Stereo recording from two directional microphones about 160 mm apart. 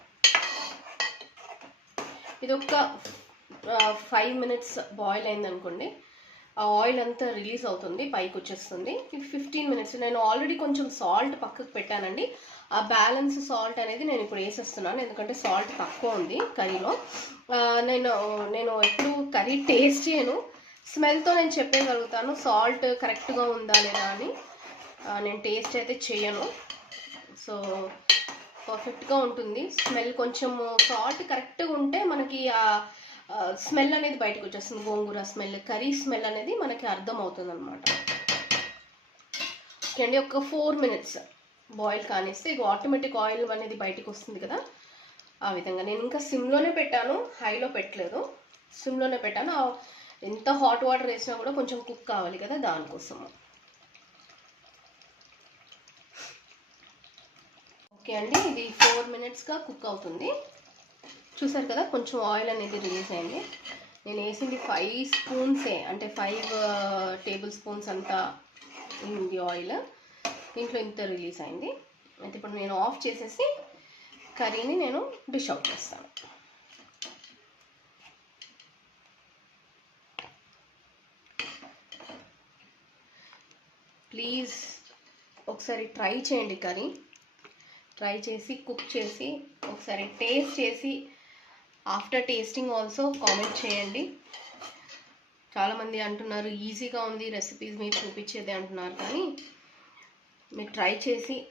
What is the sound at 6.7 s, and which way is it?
A woman's voice, 35° left (ahead or behind).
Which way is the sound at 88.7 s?
10° left (ahead or behind).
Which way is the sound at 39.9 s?
25° left (ahead or behind).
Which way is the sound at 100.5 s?
15° left (ahead or behind).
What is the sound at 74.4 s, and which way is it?
Speech, 20° left (ahead or behind).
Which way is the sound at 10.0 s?
30° left (ahead or behind).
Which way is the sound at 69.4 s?
25° left (ahead or behind).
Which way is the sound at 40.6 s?
30° left (ahead or behind).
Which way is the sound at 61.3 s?
25° left (ahead or behind).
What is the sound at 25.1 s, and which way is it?
Speech, 30° left (ahead or behind).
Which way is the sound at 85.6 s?
15° left (ahead or behind).